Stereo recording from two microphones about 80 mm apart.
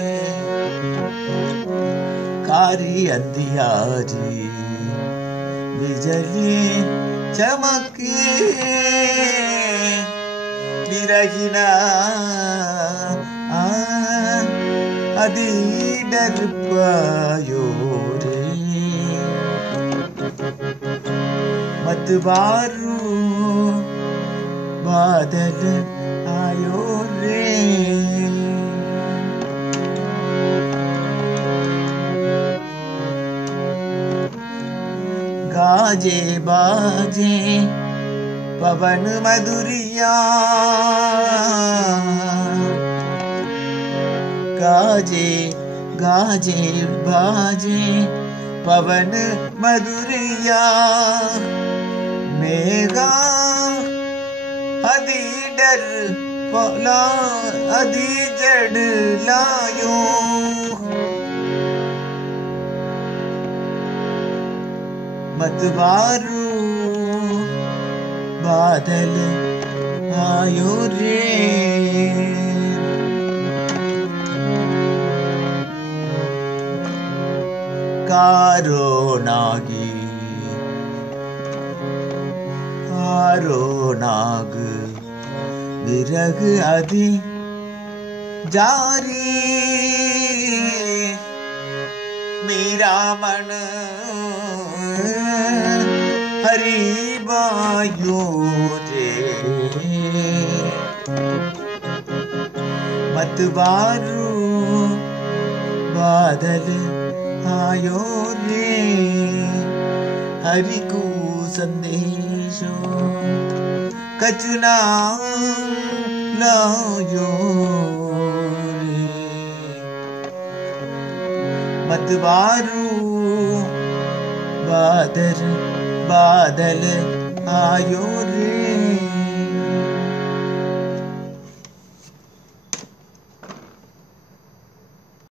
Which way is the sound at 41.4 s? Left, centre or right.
Right.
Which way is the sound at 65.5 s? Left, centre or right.
Right.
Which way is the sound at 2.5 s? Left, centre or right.
Right.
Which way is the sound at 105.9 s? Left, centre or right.
Right.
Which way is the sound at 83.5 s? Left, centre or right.
Right.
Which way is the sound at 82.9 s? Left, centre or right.
Right.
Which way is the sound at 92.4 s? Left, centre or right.
Right.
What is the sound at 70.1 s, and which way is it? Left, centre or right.
Music, right.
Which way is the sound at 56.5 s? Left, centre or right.
Right.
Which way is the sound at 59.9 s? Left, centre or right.
Centre.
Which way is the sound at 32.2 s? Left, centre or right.
Centre.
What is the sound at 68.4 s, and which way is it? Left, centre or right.
Music, right.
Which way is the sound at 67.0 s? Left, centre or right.
Right.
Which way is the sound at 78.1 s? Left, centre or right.
Right.